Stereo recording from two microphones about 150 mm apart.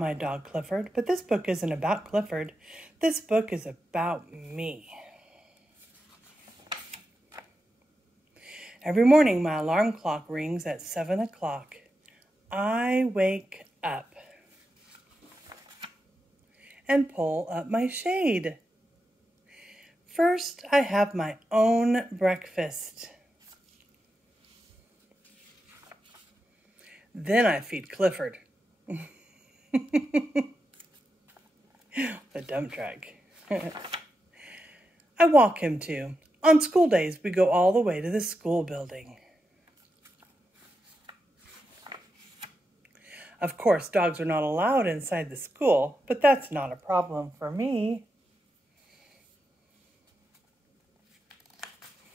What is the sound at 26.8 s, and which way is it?
Speech, 5° right (ahead or behind).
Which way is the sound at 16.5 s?
10° right (ahead or behind).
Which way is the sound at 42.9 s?
10° right (ahead or behind).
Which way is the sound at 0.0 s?
5° right (ahead or behind).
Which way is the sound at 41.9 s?
30° right (ahead or behind).